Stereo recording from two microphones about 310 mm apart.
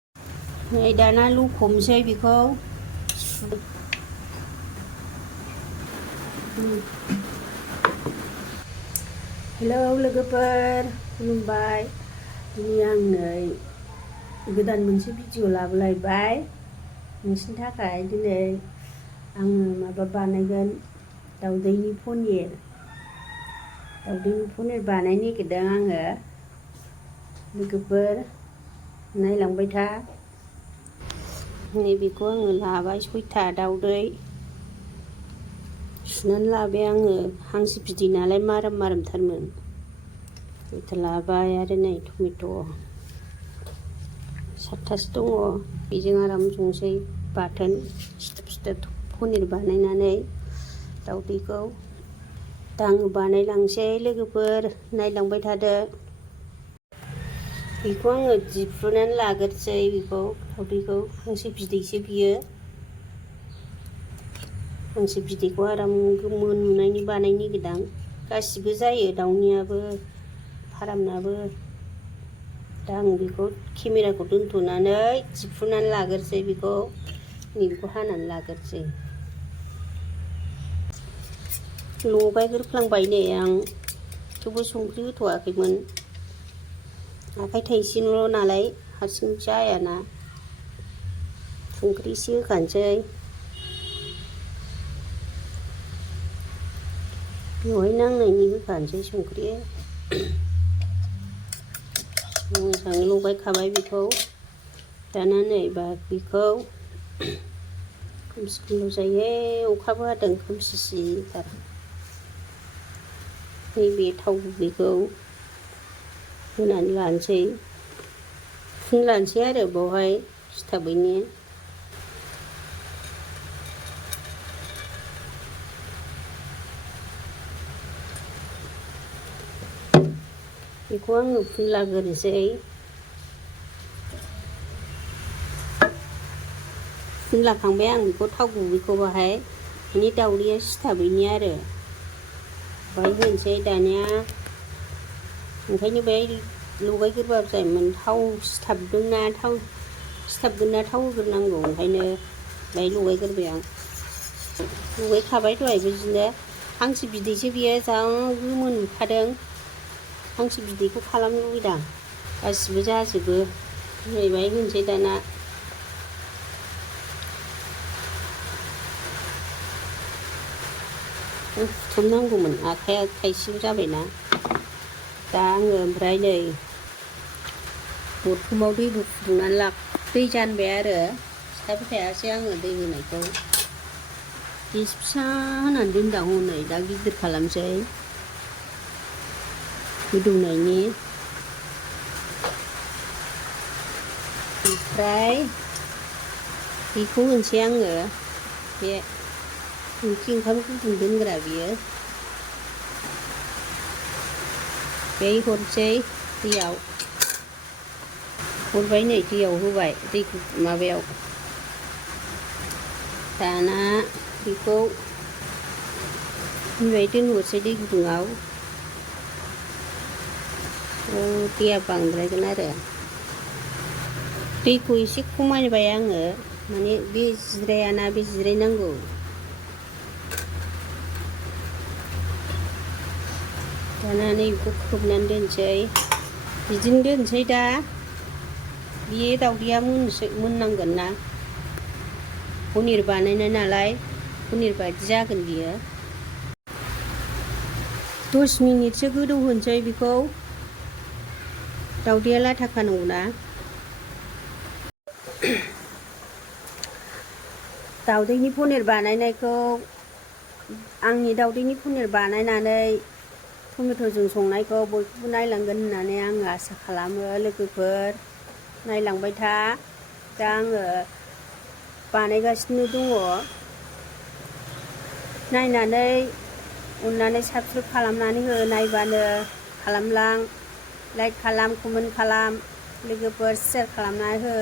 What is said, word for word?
नै दाना लखबनोसै बेखौ हेलौ लोगोफोर खुलुमबाय। दिनै आं नै गोदान मोनसे भिडिअ लाबोलायबाय नोंसिनि थाखाय। दिनै आङो माबा बानायगोन दाउदैनि पनिर दाउदैनि पनिर बानायनो नागिरदों आङो। लोगोफोर नायलांबाय था। नैबेखौ आङो लाबाय सयथा दाउदै सुनानै लाबाय आङो। हांसो बिदै नालाय माराम मारामथारमोन सयथा लाबाय। आरो नै टमेट' सातथासो दङ। बेजों आराम संसै बाथोन सिथोब सिथोब पनिर बानायनानै दाउदैखौ दा आङो बानायलांसै। लोगोफोर नायलांबाय थादो। बेखौ आङो दिफ्रुनानै लाग्रोसै। बेखौ दाउदैखौ हांसो बिदैसो बियो। हांसो बिदैखौ आराम मोननायनि बानायनो नागिरदां। गासिबो जायो दाउनियाबो फारामनाबो। दा आं बेखौ केमेराखौ दोनथ'नानै दिफ्रुनानै लाग्रोसै। बेखौ नैबेखौ हानानै लाग्रोसै। लगायग्रोफ्लांबाय नै आं, थेवबो संख्रि होथ'वाखैमोन। आखाइ थाइसेल' नालाय हारसिं जायाना, संख्रि एसे होखानोसै। बेवहाय नांनायनि होखानोसै संख्रि। मोजाङै लगायखाबाय बेखौ। दाना नै बा बेखौ खोमसि खोमलाव जायो। अखाबो हादों खोमसिसिथार। नैबे थाव गुबैखौ होनानै लानोसै फुन लानोसै आरो बावहाय सिथाबैनो। बेखौ आङो फुनलाग्रोनोसै। फुनलाखांबाय आं बेखौ थाव गुबैखौ बाहाय, माने दाउदैया सिथाबैनि आरो बाहाय होनोसै दानिया। ओंखायनो बेहाय लगायग्रोबाबो जायोमोन। थाव सिथाबदोंना थाव सिथाबगोन ना थाव होग्रोनांगौ, ओंखायनो बेहाय लगायग्रोबाय आं। लगायखाबाय दहायबो बिदिनो। हांसो बिदैसो बियो, जा गोमोन नुखादों। हांसो बिदैखौ खालामनो लुबैदां। गासिबो जाजोबो। नै बेहाय होनोसै दाना। फुथुमनांगौमोन, आखाइया थाइसेबो जाबायना। दा आङो ओमफ्राय नै बरथनाव दैबो फुदुंनानै ला दै जानबाय आरो खिथाबाय थायासै आङो दै होनायखौ। गेस फिसा होनानै दोनदां हनै, दा गिदिर खालामसै गोदौनायनि। ओमफ्राय बेखौ होनोसै आङो, बे ओंख्रि ओंखाम गुदुं दोनग्रा बियो। बेहाय हरसै दैयाव। हरबाय नै दैयाव होबाय, दैखौ माबायाव। दाना बेखौ बेहाय दोनहरसै दै गुदुङाव। दैया बांद्रायगोन आरो दैखौ एसे खमायबाय आङो, माने बे जिरायाना, बे जिरायनांगौ। दाना बेखौ खोबनानै दोनसै। बिदिनो दोनसै दा। बे दाउदैया मोनसै मोननांगोन ना, पनिर बानायनाय नालाय पनिर बायदि जागोन बियो। दस मिनिटसो गोदौ होनोसै बेखौ। दाउदैया लाथा खानांगौ ना। दाउदैनि पनिर बानायनायखौ आंनि दाउदैनि पनिर बानायनानै टमेट'जों संनायखौ बयखौबो नायलांगोन होननानै आङो आसा खालामो। लोगोफोर नायलांबाय था। दा आङो बानायगासिनो दङ। नायनानै अननानै साबस्क्राइब खालामनानै हो। नायबानो खालामलां, लाइक खालाम, कमेन्ट खालाम। लोगोफोर शेयार खालामना हो।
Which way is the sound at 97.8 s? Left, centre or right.
Centre.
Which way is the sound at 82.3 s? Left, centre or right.
Centre.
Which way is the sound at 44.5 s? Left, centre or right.
Centre.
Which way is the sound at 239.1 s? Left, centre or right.
Centre.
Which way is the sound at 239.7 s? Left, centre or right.
Centre.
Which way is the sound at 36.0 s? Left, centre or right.
Centre.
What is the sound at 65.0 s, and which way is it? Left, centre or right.
A woman's voice, centre.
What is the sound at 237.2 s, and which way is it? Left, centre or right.
Speech, centre.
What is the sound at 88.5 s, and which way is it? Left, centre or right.
Speech, right.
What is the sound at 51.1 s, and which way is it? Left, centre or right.
A woman's voice, centre.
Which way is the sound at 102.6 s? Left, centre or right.
Centre.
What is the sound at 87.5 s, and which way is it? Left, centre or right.
Speech, centre.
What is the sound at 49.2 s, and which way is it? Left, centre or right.
Speech, centre.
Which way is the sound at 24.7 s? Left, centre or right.
Centre.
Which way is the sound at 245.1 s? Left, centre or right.
Centre.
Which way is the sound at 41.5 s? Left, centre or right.
Centre.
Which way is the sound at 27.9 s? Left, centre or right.
Centre.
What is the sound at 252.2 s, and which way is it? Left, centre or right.
Speech, centre.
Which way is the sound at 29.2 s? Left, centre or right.
Centre.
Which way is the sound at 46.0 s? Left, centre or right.
Centre.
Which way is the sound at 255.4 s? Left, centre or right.
Centre.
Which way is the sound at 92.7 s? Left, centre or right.
Centre.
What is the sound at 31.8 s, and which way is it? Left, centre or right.
Speech, centre.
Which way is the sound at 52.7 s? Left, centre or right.
Centre.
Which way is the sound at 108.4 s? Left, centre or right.
Centre.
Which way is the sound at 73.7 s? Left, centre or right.
Centre.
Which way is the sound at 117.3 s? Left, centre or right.
Right.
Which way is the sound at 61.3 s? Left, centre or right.
Centre.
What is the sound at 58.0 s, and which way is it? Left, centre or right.
A woman's voice, centre.